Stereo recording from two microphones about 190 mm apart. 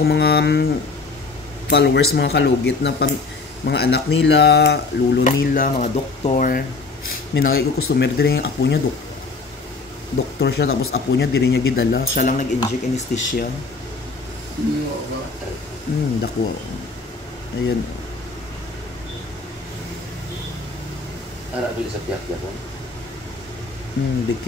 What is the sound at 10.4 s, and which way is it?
Speech, 65° left (ahead or behind).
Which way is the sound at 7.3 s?
55° left (ahead or behind).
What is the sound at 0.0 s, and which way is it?
Speech, 60° left (ahead or behind).